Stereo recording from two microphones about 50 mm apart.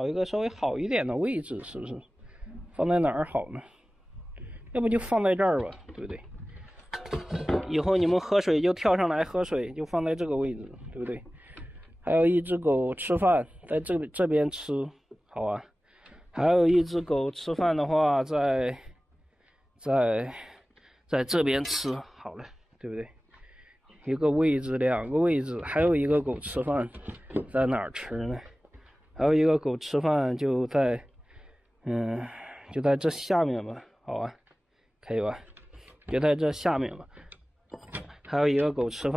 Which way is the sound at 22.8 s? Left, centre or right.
Centre.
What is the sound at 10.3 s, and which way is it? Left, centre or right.
Speech, right.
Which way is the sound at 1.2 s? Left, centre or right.
Right.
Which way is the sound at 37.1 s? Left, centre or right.
Right.